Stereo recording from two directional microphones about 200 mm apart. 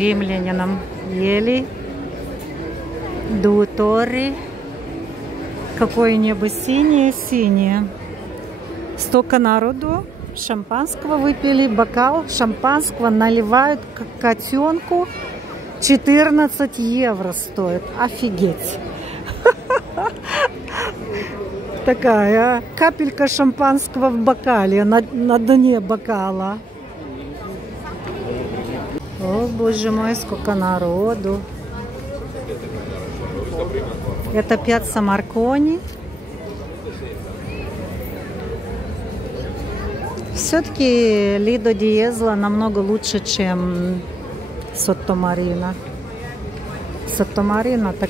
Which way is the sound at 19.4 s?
15° right (ahead or behind).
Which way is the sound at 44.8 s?
25° right (ahead or behind).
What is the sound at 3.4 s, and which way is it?
Speech, 15° right (ahead or behind).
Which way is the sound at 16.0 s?
20° right (ahead or behind).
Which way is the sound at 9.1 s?
50° right (ahead or behind).